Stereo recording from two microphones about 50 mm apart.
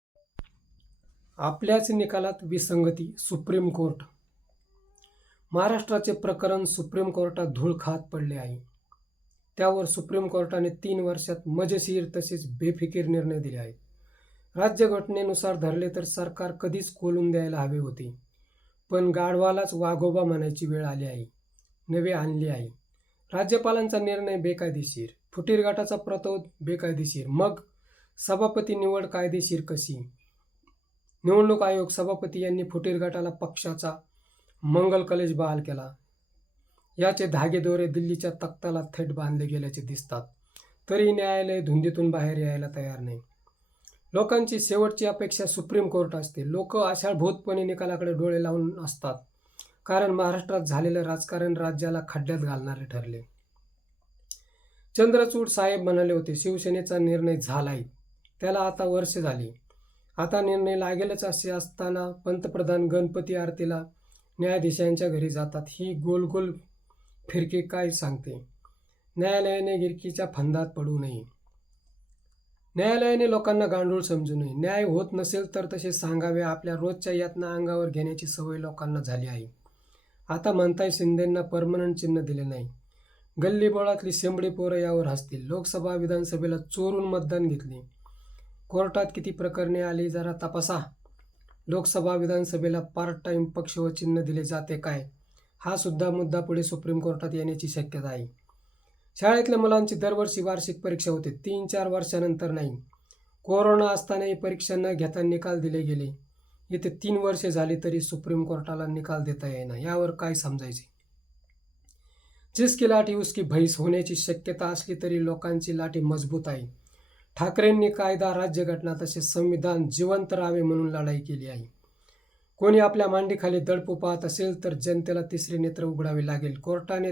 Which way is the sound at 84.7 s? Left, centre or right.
Right.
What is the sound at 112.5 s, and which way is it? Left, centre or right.
Speech, right.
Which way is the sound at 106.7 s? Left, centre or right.
Right.